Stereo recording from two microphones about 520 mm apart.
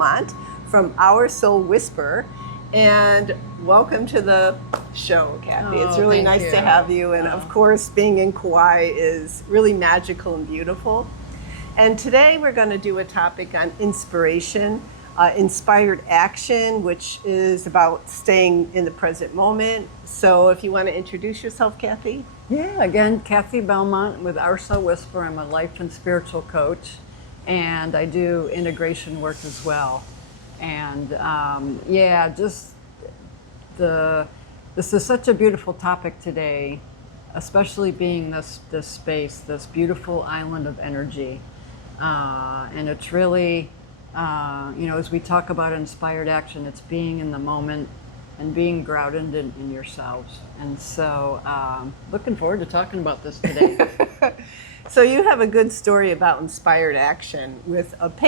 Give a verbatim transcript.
From Our Soul Whisperer, and welcome to the show, Kathy. Oh, it's really nice you. to have you, and oh. of course being in Kauai is really magical and beautiful. And today we're going to do a topic on inspiration, uh, inspired action, which is about staying in the present moment. So if you want to introduce yourself, Kathy. Yeah, again, Kathy Belmont with Our Soul Whisperer. I'm a life and spiritual coach, and I do integration work as well. And um, yeah, just the this is such a beautiful topic today, especially being this this space, this beautiful island of energy. Uh, and it's really, uh, you know, as we talk about inspired action, it's being in the moment and being grounded in, in yourselves. And so um, looking forward to talking about this today. So you have a good story about inspired action with a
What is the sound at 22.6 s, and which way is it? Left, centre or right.
Speech, centre.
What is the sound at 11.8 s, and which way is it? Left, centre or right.
Speech, right.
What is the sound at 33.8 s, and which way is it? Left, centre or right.
Speech, left.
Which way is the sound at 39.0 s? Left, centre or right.
Left.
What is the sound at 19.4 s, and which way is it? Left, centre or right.
A woman's voice, right.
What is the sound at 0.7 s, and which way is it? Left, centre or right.
Speech, right.